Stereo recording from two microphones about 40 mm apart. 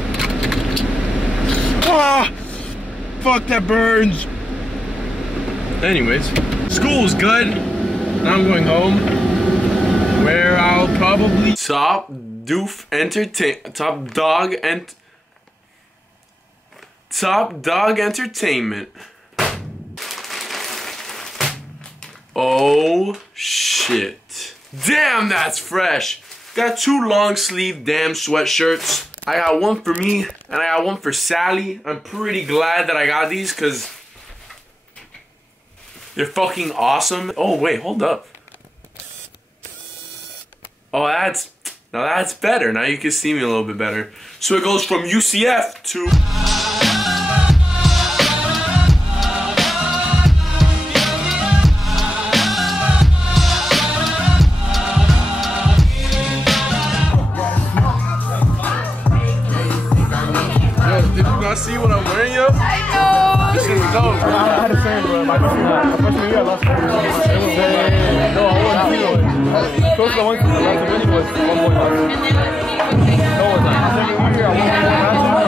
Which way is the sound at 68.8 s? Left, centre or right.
Left.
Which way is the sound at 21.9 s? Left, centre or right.
Centre.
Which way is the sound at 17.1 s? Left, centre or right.
Centre.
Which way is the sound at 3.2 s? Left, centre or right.
Left.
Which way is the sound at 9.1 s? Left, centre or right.
Centre.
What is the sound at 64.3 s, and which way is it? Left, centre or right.
Speech, left.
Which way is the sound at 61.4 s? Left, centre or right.
Centre.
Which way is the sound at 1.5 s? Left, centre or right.
Left.